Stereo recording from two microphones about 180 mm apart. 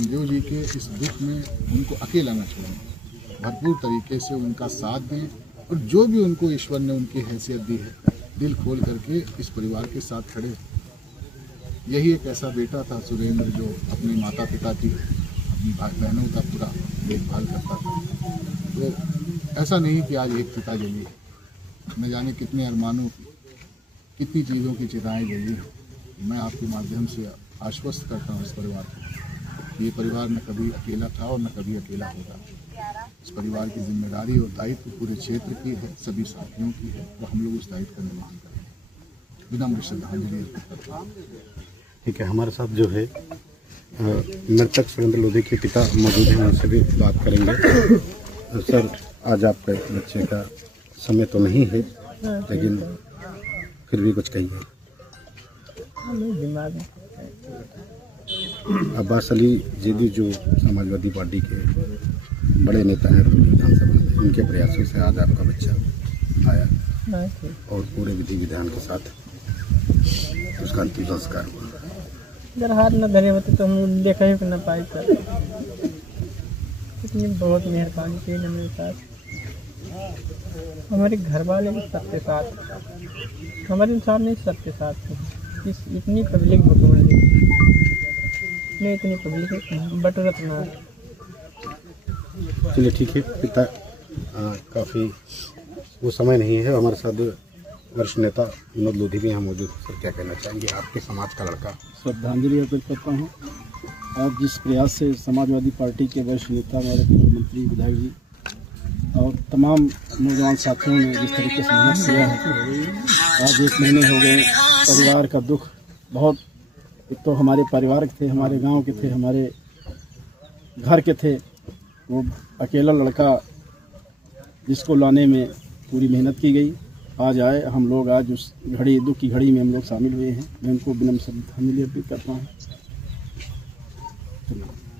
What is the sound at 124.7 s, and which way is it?
Speech, 30° right (ahead or behind).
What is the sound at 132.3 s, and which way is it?
Speech, 15° right (ahead or behind).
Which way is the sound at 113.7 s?
45° left (ahead or behind).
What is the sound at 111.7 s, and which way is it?
Music, 40° left (ahead or behind).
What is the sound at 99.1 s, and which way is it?
Speech, 20° right (ahead or behind).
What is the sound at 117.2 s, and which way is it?
Speech, 25° right (ahead or behind).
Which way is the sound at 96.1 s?
25° right (ahead or behind).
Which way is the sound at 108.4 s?
55° left (ahead or behind).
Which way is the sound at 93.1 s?
20° right (ahead or behind).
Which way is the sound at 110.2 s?
25° right (ahead or behind).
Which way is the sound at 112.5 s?
40° left (ahead or behind).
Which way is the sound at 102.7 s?
30° right (ahead or behind).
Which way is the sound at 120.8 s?
25° right (ahead or behind).